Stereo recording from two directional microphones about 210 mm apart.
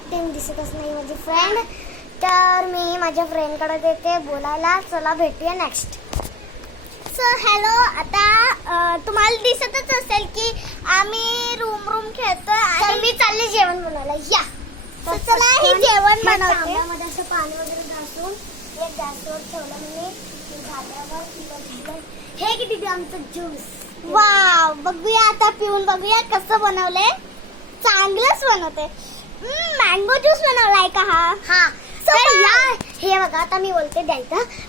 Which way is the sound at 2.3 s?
10° left (ahead or behind).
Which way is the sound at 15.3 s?
20° right (ahead or behind).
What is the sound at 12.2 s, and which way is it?
Child singing, 10° left (ahead or behind).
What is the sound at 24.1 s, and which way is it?
A child's voice, 15° right (ahead or behind).